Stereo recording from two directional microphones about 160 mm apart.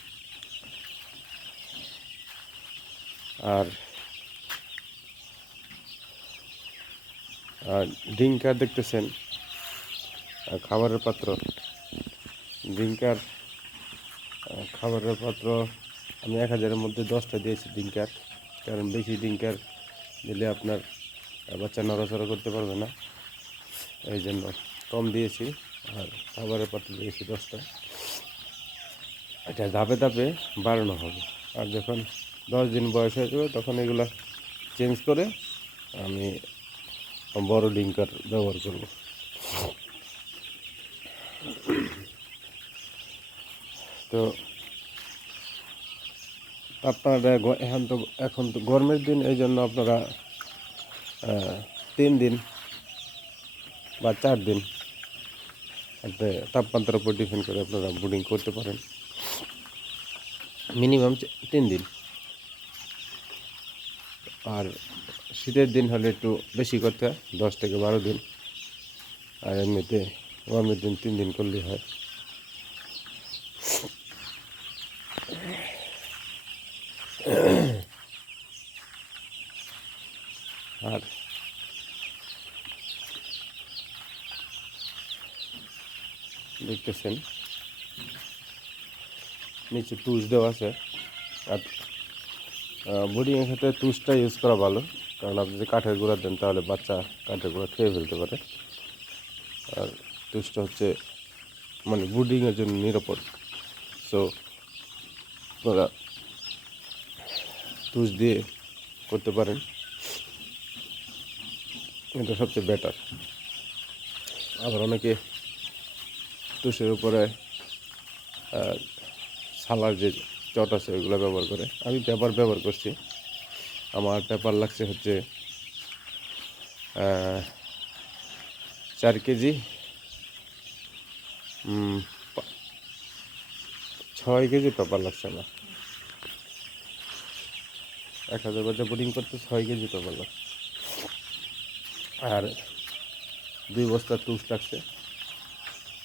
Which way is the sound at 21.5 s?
5° left (ahead or behind).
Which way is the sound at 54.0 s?
10° left (ahead or behind).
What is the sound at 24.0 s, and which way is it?
Speech, 5° left (ahead or behind).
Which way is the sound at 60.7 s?
5° left (ahead or behind).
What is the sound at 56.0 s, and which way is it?
Speech, 10° left (ahead or behind).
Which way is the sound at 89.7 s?
Centre (ahead or behind).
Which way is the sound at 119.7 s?
Centre (ahead or behind).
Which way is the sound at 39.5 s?
5° left (ahead or behind).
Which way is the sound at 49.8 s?
20° left (ahead or behind).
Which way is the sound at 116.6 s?
Centre (ahead or behind).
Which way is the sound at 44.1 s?
10° left (ahead or behind).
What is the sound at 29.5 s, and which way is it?
Speech, 5° left (ahead or behind).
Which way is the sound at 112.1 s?
5° left (ahead or behind).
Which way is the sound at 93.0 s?
10° left (ahead or behind).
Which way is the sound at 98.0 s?
5° right (ahead or behind).